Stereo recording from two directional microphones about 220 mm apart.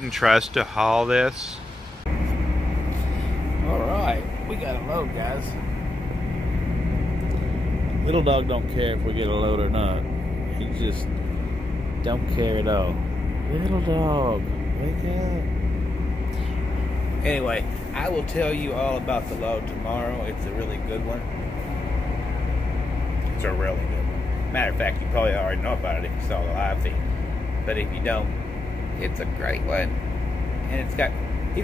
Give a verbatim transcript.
Trust to haul this. Alright, we got a load, guys. Little dog don't care if we get a load or not. He just don't care at all. Little dog, wake up. Anyway, I will tell you all about the load tomorrow. It's a really good one. It's a really good one. Matter of fact, you probably already know about it if you saw the live feed. But if you don't, it's a great one. And it's got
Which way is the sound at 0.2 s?
Centre (ahead or behind).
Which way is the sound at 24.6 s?
10° left (ahead or behind).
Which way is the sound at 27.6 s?
5° left (ahead or behind).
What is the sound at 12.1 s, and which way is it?
Speech, 20° right (ahead or behind).